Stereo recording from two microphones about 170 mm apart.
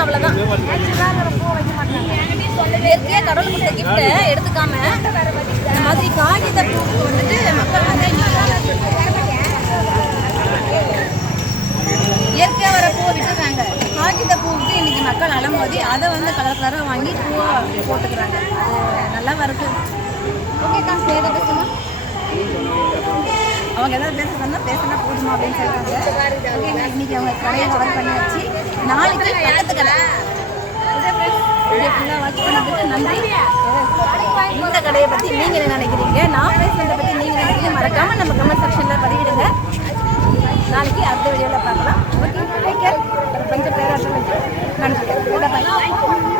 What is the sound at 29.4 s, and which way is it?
Speech, 60° left (ahead or behind).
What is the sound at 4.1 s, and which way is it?
Speech, centre (ahead or behind).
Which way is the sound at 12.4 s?
Centre (ahead or behind).